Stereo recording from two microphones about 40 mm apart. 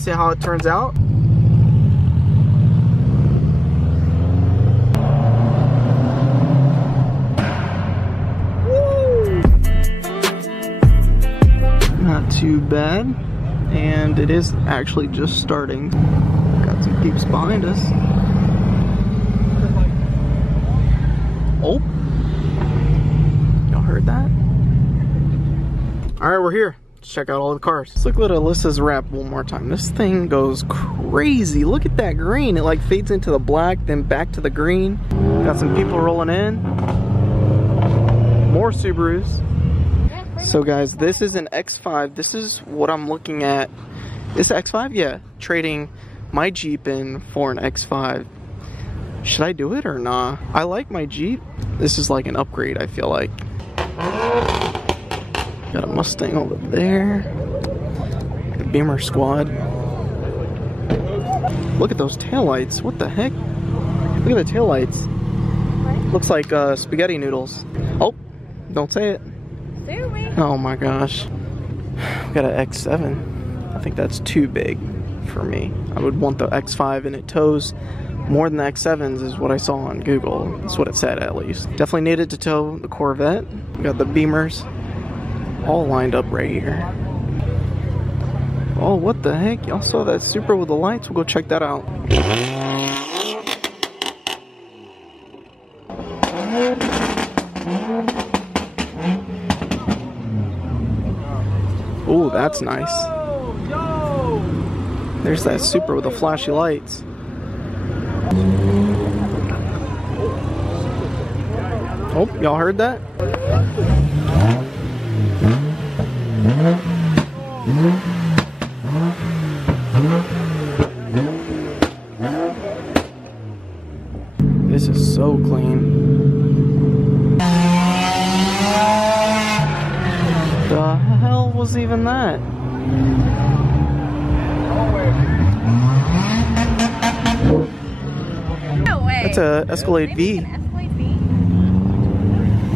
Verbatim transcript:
See how it turns out. Woo! Not too bad, and it is actually just starting. Got some peeps behind us. Oh, y'all heard that? All right, we're here. Let's check out all the cars. Let's look at Alyssa's wrap one more time. This thing goes crazy. Look at that green. It like fades into the black, then back to the green. Got some people rolling in. More Subarus. So guys, this is an X five. This is what I'm looking at. This X five? Yeah. Trading my Jeep in for an X five. Should I do it or nah? I like my Jeep. This is like an upgrade, I feel like. Got a Mustang over there. The Beamer squad. Look at those taillights. What the heck? Look at the taillights. Looks like uh, spaghetti noodles. Oh, don't say it. Oh my gosh. We got an X seven. I think that's too big for me. I would want the X five, and it tows more than the X sevens is what I saw on Google. That's what it said, at least. Definitely needed to tow the Corvette. We got the Beamers all lined up right here. Oh, what the heck? Y'all saw that Supra with the lights? We'll go check that out. Oh, that's nice. There's that Supra with the flashy lights. Oh, y'all heard that? This is so clean. The hell was even that? No way. That's a Escalade V.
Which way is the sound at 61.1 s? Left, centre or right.
Left.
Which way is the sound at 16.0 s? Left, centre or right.
Centre.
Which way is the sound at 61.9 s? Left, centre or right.
Left.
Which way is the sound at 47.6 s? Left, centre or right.
Left.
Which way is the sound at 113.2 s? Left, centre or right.
Left.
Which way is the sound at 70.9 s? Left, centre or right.
Centre.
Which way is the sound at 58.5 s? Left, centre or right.
Centre.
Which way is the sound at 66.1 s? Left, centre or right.
Left.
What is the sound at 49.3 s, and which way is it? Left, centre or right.
Speech, left.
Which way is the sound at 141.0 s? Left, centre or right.
Right.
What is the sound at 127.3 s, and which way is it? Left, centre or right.
Vehicle, centre.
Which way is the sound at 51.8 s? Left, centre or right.
Left.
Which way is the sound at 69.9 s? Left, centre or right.
Left.